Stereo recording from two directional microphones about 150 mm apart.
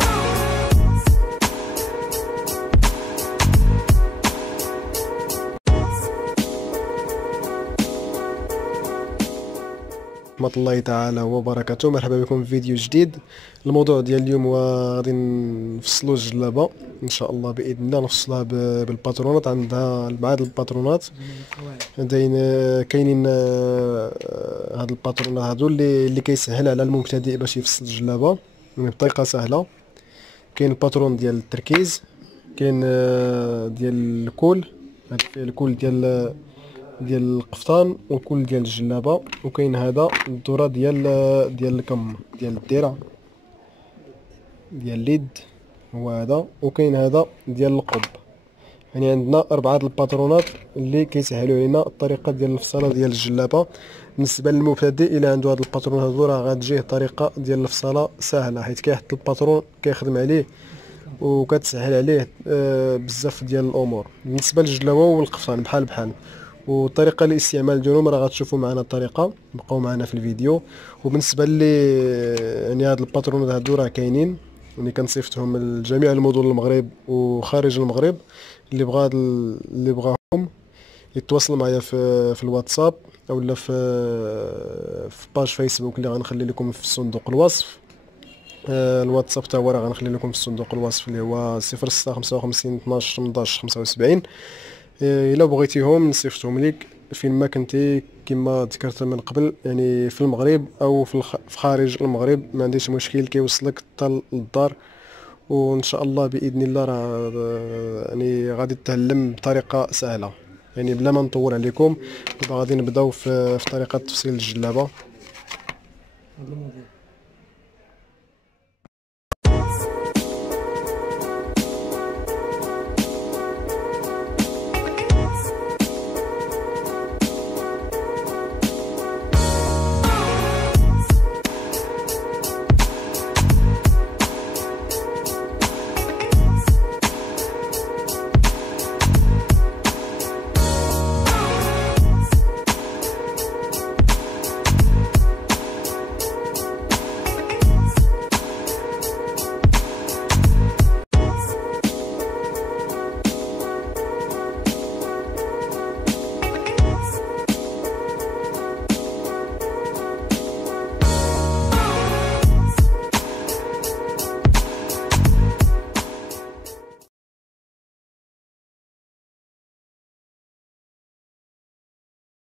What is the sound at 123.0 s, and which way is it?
Music, centre (ahead or behind).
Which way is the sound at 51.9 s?
20° right (ahead or behind).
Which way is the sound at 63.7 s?
Centre (ahead or behind).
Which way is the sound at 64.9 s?
Centre (ahead or behind).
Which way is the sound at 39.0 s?
5° right (ahead or behind).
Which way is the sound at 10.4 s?
5° left (ahead or behind).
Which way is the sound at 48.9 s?
5° right (ahead or behind).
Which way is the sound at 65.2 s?
10° right (ahead or behind).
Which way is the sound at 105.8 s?
15° right (ahead or behind).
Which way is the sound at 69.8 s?
10° right (ahead or behind).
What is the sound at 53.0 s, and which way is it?
Speech, centre (ahead or behind).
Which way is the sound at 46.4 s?
30° right (ahead or behind).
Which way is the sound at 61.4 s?
15° right (ahead or behind).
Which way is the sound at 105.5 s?
Centre (ahead or behind).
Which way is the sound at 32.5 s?
10° right (ahead or behind).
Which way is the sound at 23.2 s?
15° left (ahead or behind).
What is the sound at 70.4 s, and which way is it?
Speech, centre (ahead or behind).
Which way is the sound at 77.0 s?
Centre (ahead or behind).